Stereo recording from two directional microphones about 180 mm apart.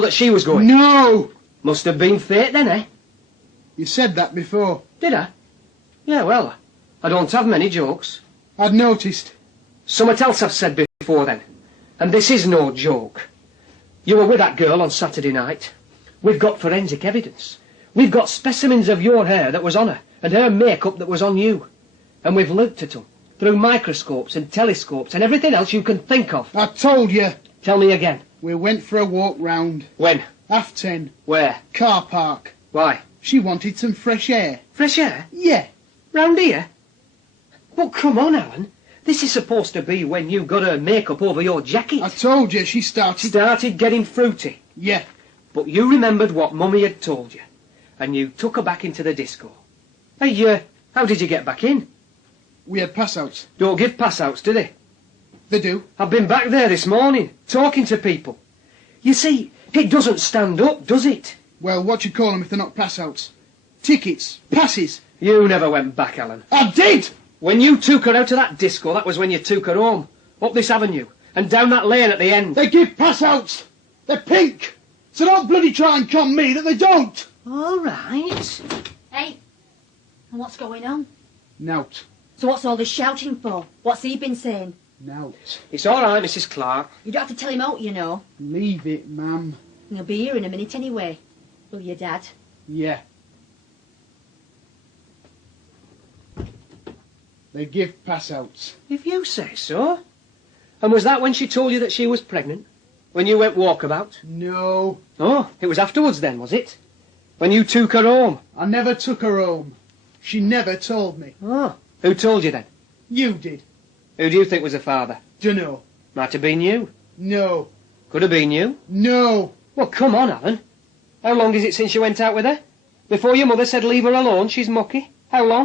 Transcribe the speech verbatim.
that she was going? No! Must have been fate then, eh? You said that before. Did I? Yeah, well, I don't have many jokes. I'd noticed. Something else I've said before then. And this is no joke. You were with that girl on Saturday night. We've got forensic evidence. We've got specimens of your hair that was on her, and her makeup that was on you. And we've looked at them, through microscopes and telescopes and everything else you can think of. I told you. Tell me again. We went for a walk round. When? Half ten. Where? Car park. Why? She wanted some fresh air. Fresh air? Yeah. Round here? Well, come on, Alan. This is supposed to be when you got her makeup over your jacket. I told you, she started... Started getting fruity? Yeah. But you remembered what Mummy had told you, and you took her back into the disco. Hey, uh, how did you get back in? We had pass-outs. Don't give pass-outs, do they? They do. I've been back there this morning, talking to people. You see, it doesn't stand up, does it? Well, what you call them if they're not pass-outs? Tickets, passes. You never went back, Alan. I did! When you took her out of that disco, that was when you took her home. Up this avenue, and down that lane at the end. They give pass-outs. They're pink. So don't bloody try and con me that they don't. All right. Hey, and what's going on? Nout. So what's all this shouting for? What's he been saying? Nout. It's all right, Missus Clark. You don't have to tell him out, you know. Leave it, ma'am. He'll be here in a minute anyway. Will you, Dad? Yeah. They give pass-outs. If you say so. And was that when she told you that she was pregnant? When you went walkabout? No. Oh, it was afterwards then, was it? When you took her home? I never took her home. She never told me. Oh, who told you then? You did. Who do you think was the father? Dunno. Might have been you. No. Could have been you. No. Well, come on, Alan. How long is it since you went out with her? Before your mother said leave her alone, she's mucky. How long?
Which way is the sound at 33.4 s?
55° right (ahead or behind).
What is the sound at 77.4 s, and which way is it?
Speech, 25° right (ahead or behind).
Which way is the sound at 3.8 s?
60° right (ahead or behind).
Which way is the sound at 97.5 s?
90° right.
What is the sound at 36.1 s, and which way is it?
Speech, 20° right (ahead or behind).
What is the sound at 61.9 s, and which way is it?
Speech, 60° right (ahead or behind).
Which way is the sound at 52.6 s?
45° right (ahead or behind).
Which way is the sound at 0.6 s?
50° right (ahead or behind).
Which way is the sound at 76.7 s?
45° right (ahead or behind).